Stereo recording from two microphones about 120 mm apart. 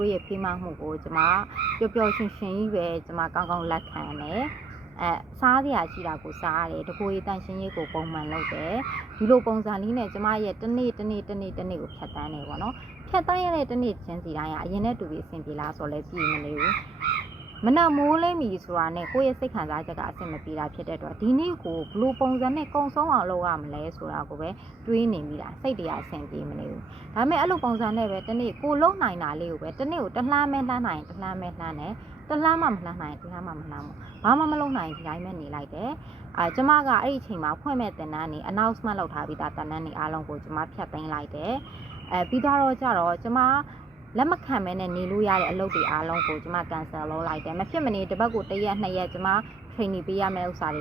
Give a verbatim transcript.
ရဲ့ဖေးမမှုကိုကျွန်မပျော်ပျော်ရွှင်ရွှင်ကြီးပဲကျွန်မကောင်းကောင်းလက်ခံတယ်အဲစားစရာရှိတာကိုစားရတယ်တကိုယ်ရည်တန်ရှင်းရေးကိုပုံမှန်လုပ်တယ်ဒီလိုပုံစံလေးနဲ့ကျွန်မရဲ့တစ်နေ့တစ်နေ့တစ်နေ့တစ်နေ့ကိုဖြတ်တန်းနေပေါ့နော်ဖြတ်တန်းရတဲ့တစ်နေ့ချင်းစီတိုင်းကအရင်နဲ့တူပြီးအဆင်ပြေလားဆိုတော့လည်းပြည်မနေဘူးမနက်မိုးလိမ့်မီဆိုတာနဲ့ကိုယ့်ရဲ့စိတ်ခံစားချက်ကအဆင်မပြေတာဖြစ်တဲ့အတွက်ဒီနေ့ကိုဘလို့ပုံစံနဲ့ကုံဆုံးအောင်လုပ်ရမလဲဆိုတာကိုပဲတွေးနေမိတာစိတ်တရားအဆင်ပြေမနေဘူးဒါပေမဲ့အဲ့လိုပုံစံနဲ့ပဲတစ်နေ့ကိုလုံနိုင်တာလေးကိုပဲတစ်နေ့ကိုတလှမ်းမဲလှမ်းနိုင်တလှမ်းမဲလှမ်းတယ်တလှမ်းမှမလှမ်းနိုင်တလှမ်းမှမလှမ်းဘူးဘာမှမလုပ်နိုင်ဒီတိုင်းပဲနေလိုက်တယ်အာကျမကအဲ့ဒီအချိန်မှာဖွင့်မဲ့တင်တန်းနေ announcement လုပ်ထားပြီးသားတင်တန်းနေအားလုံးကိုကျမဖြတ်သိမ်းလိုက်တယ်အဲပြီးတော့ကြတော့ကျမလက်မခံမဲနဲ့နေလို့ရတဲ့အလုပ်တွေအားလုံးကိုကျမ cancel လုပ်လိုက်တယ်မဖြစ်မနေတစ်ပတ်ကိုတစ်ရက်နှစ်ရက်ကျမ training ပေးရမယ့်ဥစ္စာတွေ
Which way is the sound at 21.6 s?
25° right (ahead or behind).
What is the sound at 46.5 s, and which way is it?
Speech, 50° right (ahead or behind).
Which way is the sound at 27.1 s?
50° right (ahead or behind).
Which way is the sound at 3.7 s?
50° right (ahead or behind).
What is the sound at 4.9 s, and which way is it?
Speech, 55° right (ahead or behind).